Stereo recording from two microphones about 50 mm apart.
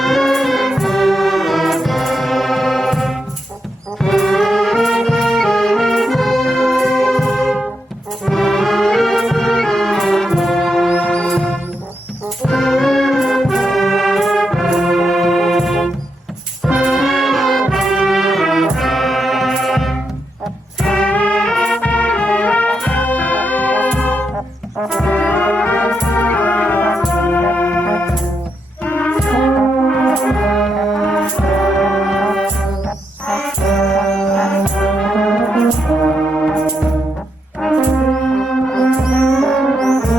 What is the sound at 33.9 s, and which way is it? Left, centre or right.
Music, centre.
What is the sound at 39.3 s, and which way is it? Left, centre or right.
Music, centre.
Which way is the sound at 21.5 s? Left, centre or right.
Centre.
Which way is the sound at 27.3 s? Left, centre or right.
Left.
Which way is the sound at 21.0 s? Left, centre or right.
Left.